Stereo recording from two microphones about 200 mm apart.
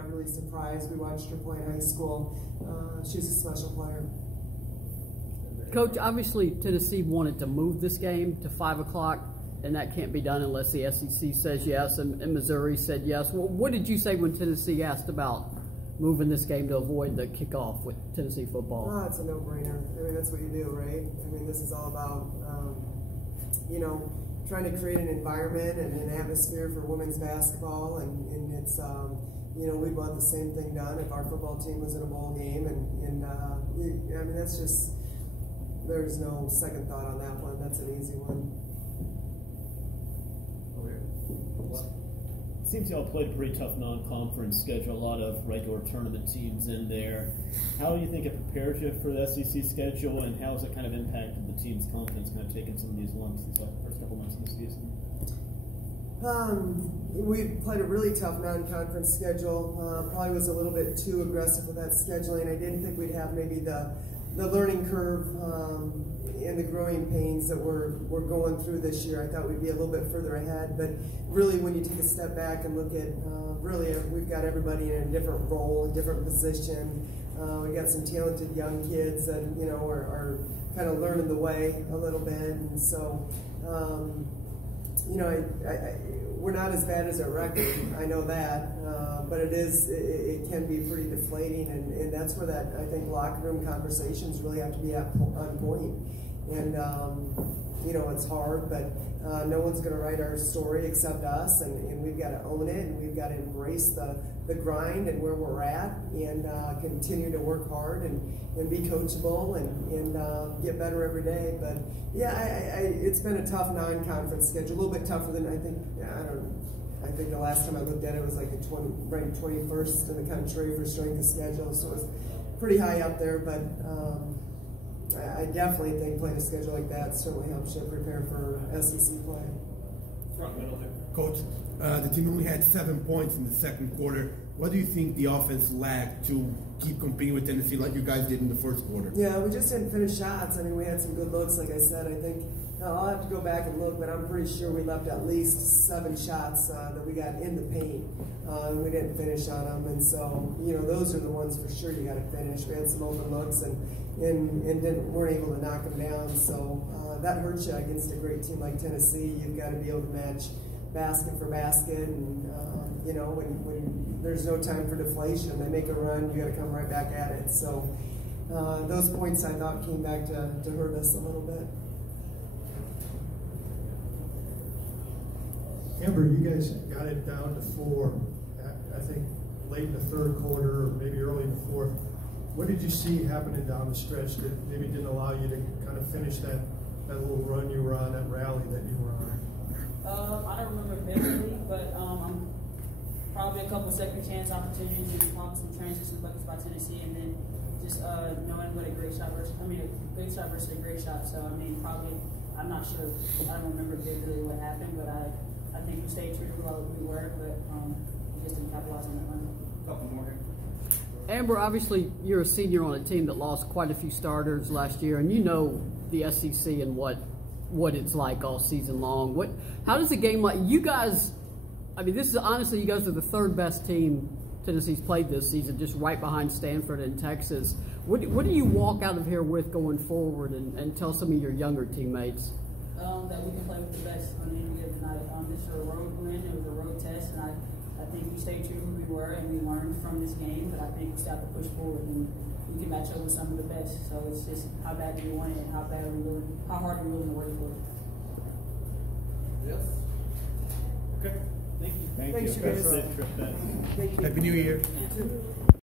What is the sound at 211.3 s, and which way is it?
Speech, 10° right (ahead or behind).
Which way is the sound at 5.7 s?
10° right (ahead or behind).